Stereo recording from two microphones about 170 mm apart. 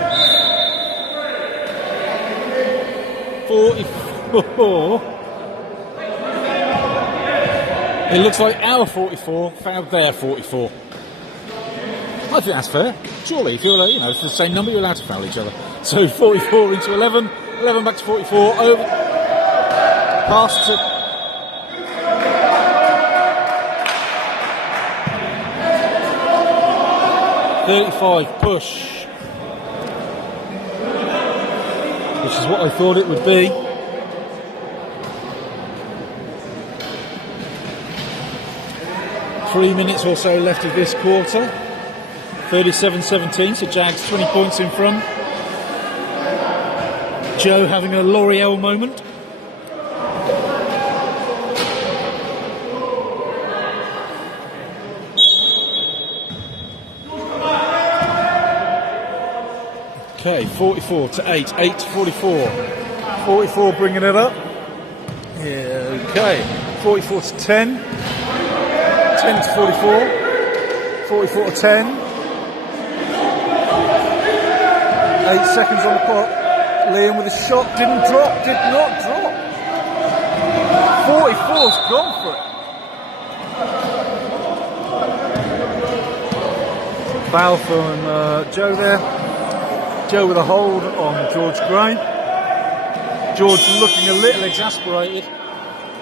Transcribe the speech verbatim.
forty-four. It looks like our forty-four fouled their forty-four. I think that's fair. Surely, if you're, you know, it's the same number, you're allowed to foul each other. So forty-four into eleven, eleven back to forty-four, over, pass to... thirty-five, push. Which is what I thought it would be. Three minutes or so left of this quarter. thirty-seven seventeen, so Jags twenty points in front. Joe having a L'Oreal moment. Okay, forty-four to eight, eight to forty-four. forty-four bringing it up. Yeah, okay, forty-four to ten. ten to forty-four. forty-four to ten. Eight seconds on the clock. Liam with a shot, didn't drop, did not drop. forty-four's gone for it. Foul from uh, Joe there. Joe with a hold on George Gray. George looking a little exasperated.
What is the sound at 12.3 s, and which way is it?
A man's voice, 30° left (ahead or behind).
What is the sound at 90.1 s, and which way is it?
A man's voice, 15° right (ahead or behind).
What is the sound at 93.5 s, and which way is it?
Speech, 20° right (ahead or behind).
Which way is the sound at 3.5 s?
35° left (ahead or behind).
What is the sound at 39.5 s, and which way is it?
Speech, 35° left (ahead or behind).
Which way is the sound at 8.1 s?
35° left (ahead or behind).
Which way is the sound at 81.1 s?
20° right (ahead or behind).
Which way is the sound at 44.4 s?
50° left (ahead or behind).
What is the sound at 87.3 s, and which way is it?
A man's voice, 10° right (ahead or behind).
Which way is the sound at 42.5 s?
35° left (ahead or behind).